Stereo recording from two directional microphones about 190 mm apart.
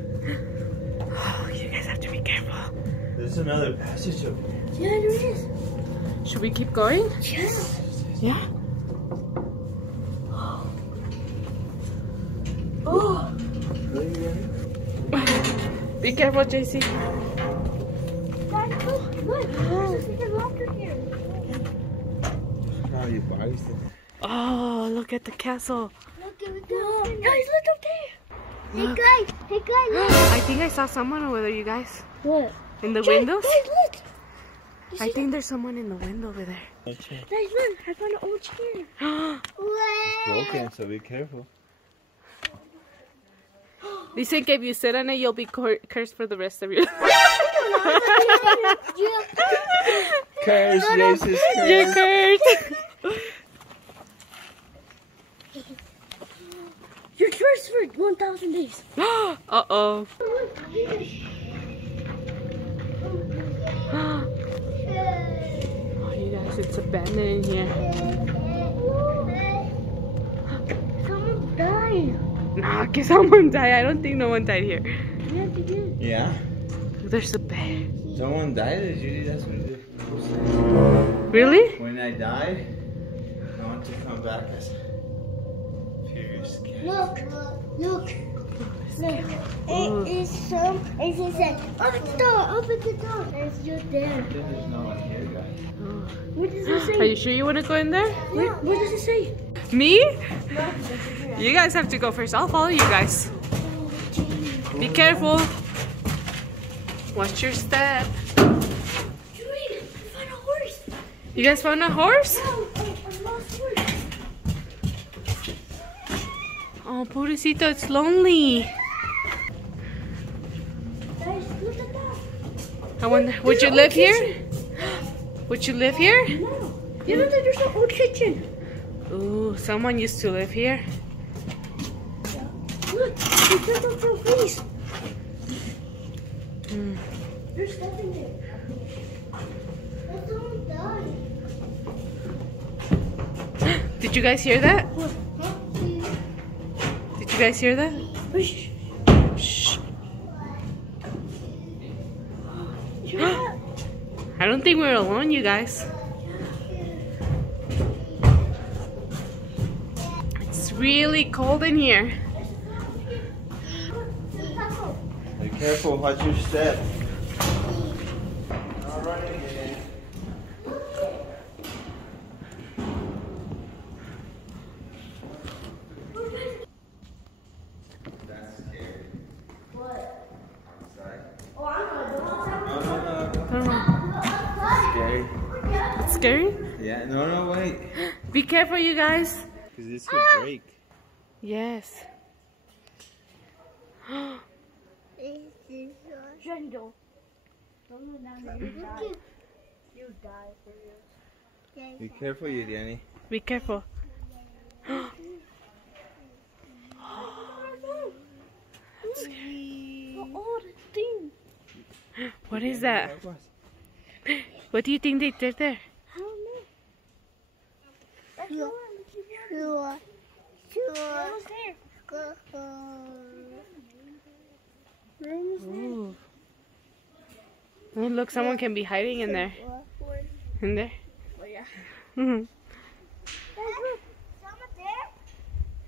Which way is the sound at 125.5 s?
Centre (ahead or behind).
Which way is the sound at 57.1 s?
65° right (ahead or behind).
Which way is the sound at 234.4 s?
5° right (ahead or behind).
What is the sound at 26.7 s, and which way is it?
Speech, 45° left (ahead or behind).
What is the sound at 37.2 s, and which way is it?
Speech, 55° right (ahead or behind).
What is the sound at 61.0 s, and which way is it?
Dog, 35° right (ahead or behind).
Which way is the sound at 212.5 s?
5° left (ahead or behind).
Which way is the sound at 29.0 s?
55° left (ahead or behind).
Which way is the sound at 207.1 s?
25° right (ahead or behind).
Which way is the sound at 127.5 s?
50° right (ahead or behind).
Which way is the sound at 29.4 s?
35° left (ahead or behind).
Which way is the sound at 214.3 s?
5° left (ahead or behind).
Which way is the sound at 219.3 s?
35° right (ahead or behind).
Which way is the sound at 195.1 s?
55° right (ahead or behind).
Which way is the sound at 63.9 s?
15° right (ahead or behind).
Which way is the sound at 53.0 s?
Centre (ahead or behind).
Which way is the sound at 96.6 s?
15° right (ahead or behind).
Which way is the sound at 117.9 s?
Centre (ahead or behind).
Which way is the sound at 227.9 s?
Centre (ahead or behind).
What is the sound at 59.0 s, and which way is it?
A child's voice, 5° right (ahead or behind).